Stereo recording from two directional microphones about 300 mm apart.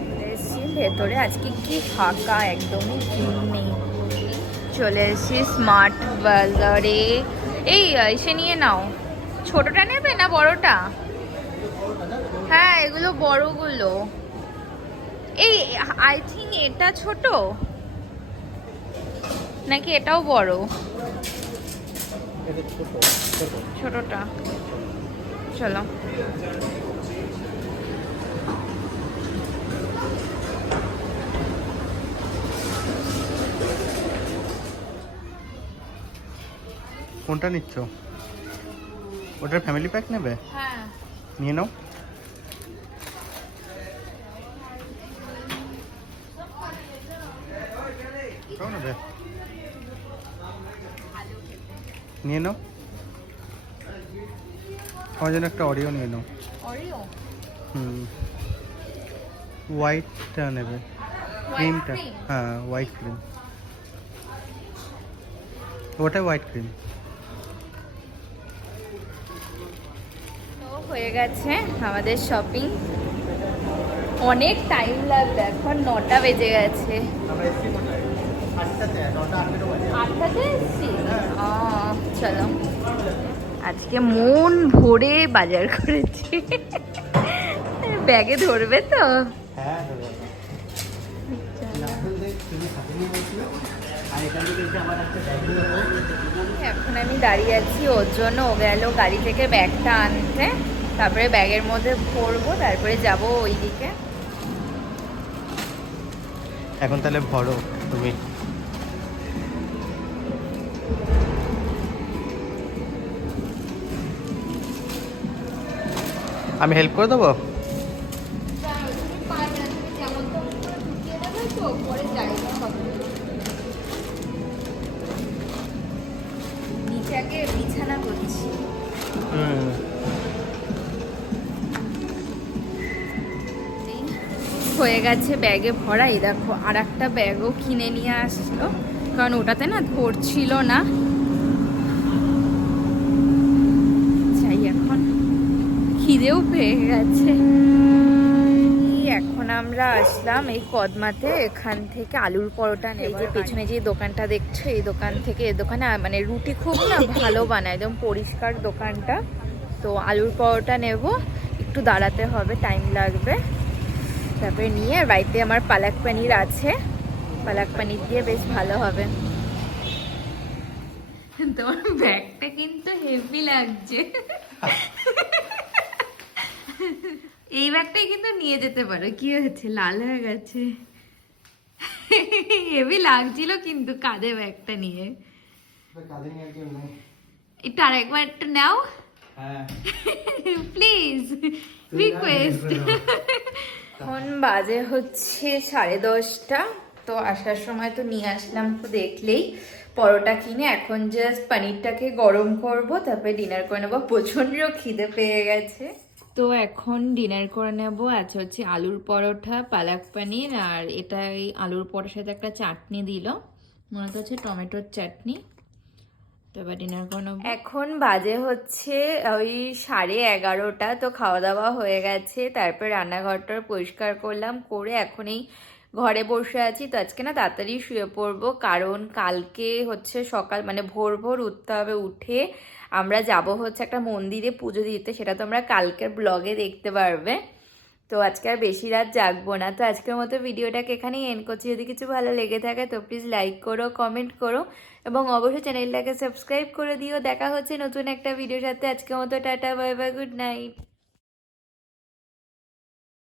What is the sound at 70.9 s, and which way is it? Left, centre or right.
A woman's voice, centre.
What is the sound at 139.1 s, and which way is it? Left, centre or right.
Speech, centre.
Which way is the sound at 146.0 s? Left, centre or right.
Centre.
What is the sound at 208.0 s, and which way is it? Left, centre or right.
A woman's voice, centre.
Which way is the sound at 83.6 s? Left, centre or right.
Centre.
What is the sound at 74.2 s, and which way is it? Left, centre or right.
A woman's voice, centre.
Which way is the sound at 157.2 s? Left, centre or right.
Centre.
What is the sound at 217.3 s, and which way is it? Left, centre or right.
A woman's voice, centre.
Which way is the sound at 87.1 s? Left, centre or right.
Centre.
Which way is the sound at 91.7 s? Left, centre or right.
Centre.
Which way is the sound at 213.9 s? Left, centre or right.
Centre.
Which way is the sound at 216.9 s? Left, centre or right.
Centre.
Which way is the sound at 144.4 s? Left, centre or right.
Centre.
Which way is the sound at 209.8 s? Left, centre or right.
Centre.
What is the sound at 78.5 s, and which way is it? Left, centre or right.
Speech, centre.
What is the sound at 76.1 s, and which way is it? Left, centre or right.
A woman's voice, centre.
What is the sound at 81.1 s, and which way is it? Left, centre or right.
Speech, centre.